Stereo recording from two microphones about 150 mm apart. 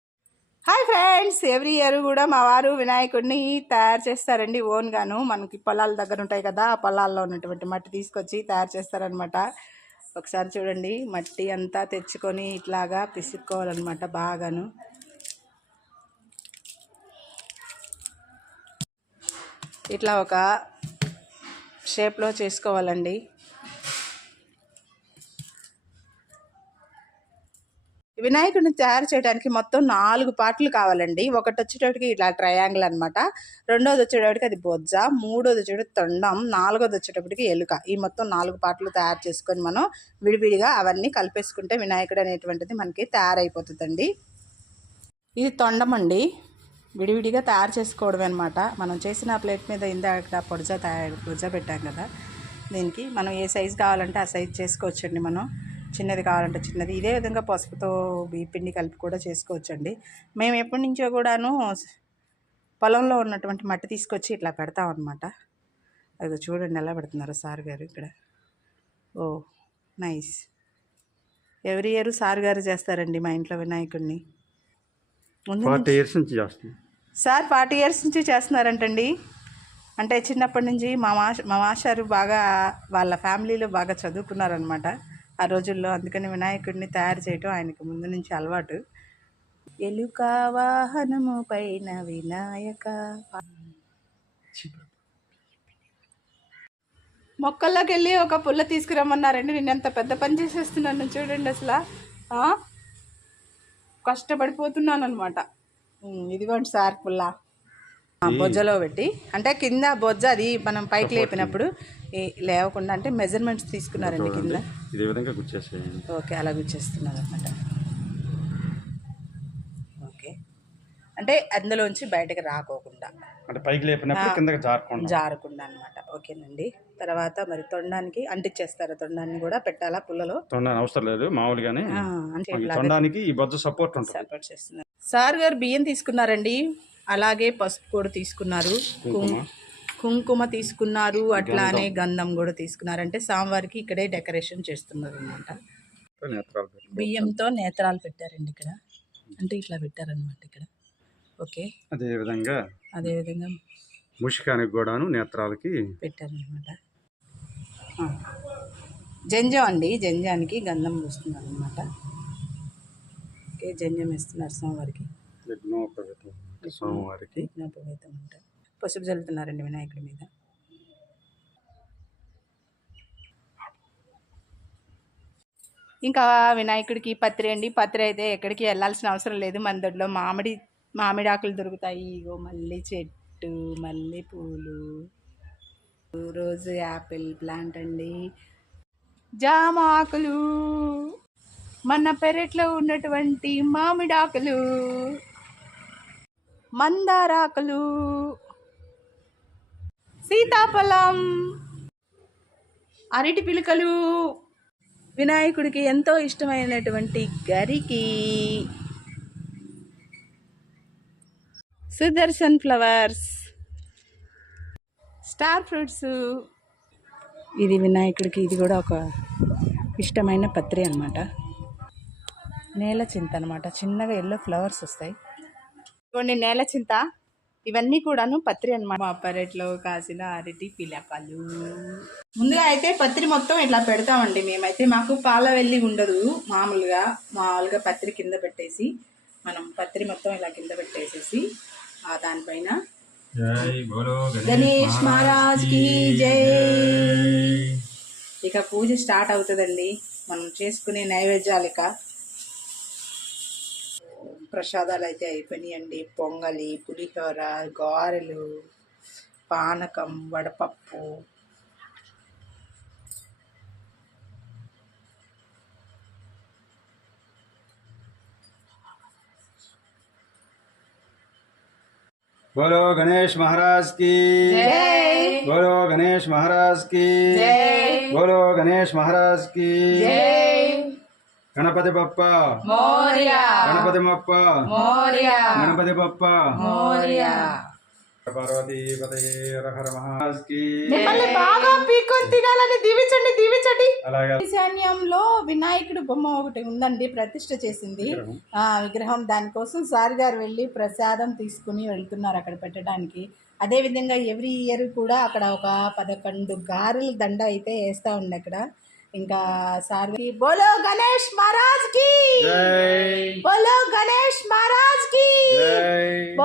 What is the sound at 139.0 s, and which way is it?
Speech, 90° left.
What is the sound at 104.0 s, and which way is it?
A woman's voice, 5° left (ahead or behind).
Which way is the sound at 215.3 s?
15° right (ahead or behind).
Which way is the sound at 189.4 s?
Centre (ahead or behind).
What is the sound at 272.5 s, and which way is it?
Mantra, 40° left (ahead or behind).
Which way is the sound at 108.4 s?
Centre (ahead or behind).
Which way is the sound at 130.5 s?
65° left (ahead or behind).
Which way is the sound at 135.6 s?
Centre (ahead or behind).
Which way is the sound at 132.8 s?
55° left (ahead or behind).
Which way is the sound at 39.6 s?
15° left (ahead or behind).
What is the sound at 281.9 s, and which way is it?
Speech, 60° left (ahead or behind).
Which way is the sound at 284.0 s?
75° left (ahead or behind).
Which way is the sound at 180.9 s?
5° left (ahead or behind).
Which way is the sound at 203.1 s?
Centre (ahead or behind).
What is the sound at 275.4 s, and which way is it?
Mantra, 45° left (ahead or behind).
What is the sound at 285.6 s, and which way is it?
Speech, 75° left (ahead or behind).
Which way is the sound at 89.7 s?
10° right (ahead or behind).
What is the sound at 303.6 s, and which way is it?
A woman's voice, 35° left (ahead or behind).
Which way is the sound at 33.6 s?
10° left (ahead or behind).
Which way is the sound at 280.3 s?
25° left (ahead or behind).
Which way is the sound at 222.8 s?
10° left (ahead or behind).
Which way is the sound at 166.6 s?
25° left (ahead or behind).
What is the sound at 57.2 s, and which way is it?
Speech, 10° right (ahead or behind).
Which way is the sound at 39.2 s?
35° left (ahead or behind).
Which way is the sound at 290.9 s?
10° left (ahead or behind).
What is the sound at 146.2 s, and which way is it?
Speech, 25° right (ahead or behind).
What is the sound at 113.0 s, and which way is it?
A woman's voice, centre (ahead or behind).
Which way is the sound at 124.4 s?
60° left (ahead or behind).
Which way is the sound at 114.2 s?
35° left (ahead or behind).